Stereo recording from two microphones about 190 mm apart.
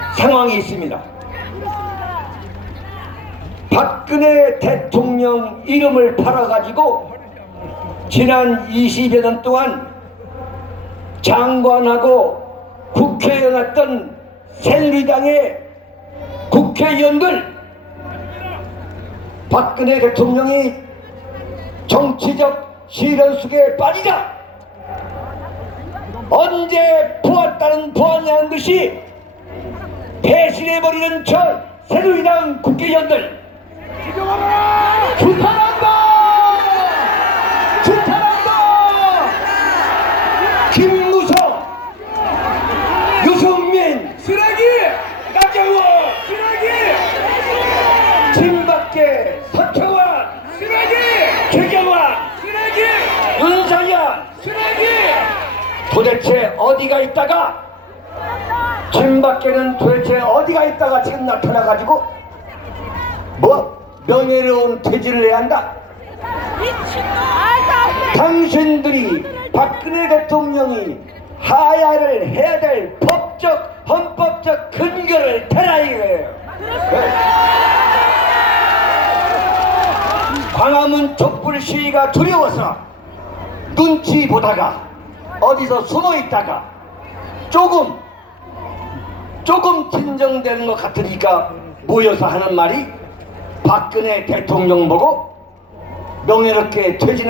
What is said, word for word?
상황이 있습니다. 박근혜 대통령 이름을 팔아가지고 지난 이십여 년 동안 장관하고 국회의원했던 새누리당의 국회의원들, 박근혜 대통령이 정치적 시련 속에 빠지자 언제 보았다는 보았냐는 듯이 배신해버리는 저 새누리당 국회의원들, 규탄한다! 규탄한다! 김무성, 유승민, 쓰레기! 나경원, 쓰레기! 진박계, 서청원, 쓰레기! 최경환, 쓰레기! 윤상현, 쓰레기! 도대체 어디가 있다가, 진박계는 도대체 어디가 있다가 지금 나타나가지고 뭐 명예로운 퇴진을 해야 한다? 당신들이 박근혜 대통령이 하야를 해야 될 법적 헌법적 근거를 대라 이거예요. 광화문 촛불 시위가 두려워서 눈치 보다가 어디서 숨어 있다가 조금 조금 진정되는 것 같으니까 모여서 하는 말이 박근혜 대통령 보고 명예롭게 퇴진하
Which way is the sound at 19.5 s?
25° left (ahead or behind).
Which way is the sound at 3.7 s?
35° left (ahead or behind).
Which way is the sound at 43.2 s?
55° left (ahead or behind).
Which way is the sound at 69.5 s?
25° left (ahead or behind).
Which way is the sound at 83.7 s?
20° left (ahead or behind).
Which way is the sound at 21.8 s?
25° left (ahead or behind).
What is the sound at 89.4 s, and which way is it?
Speech, 25° left (ahead or behind).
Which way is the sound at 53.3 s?
25° left (ahead or behind).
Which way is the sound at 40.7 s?
60° left (ahead or behind).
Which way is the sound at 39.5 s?
55° left (ahead or behind).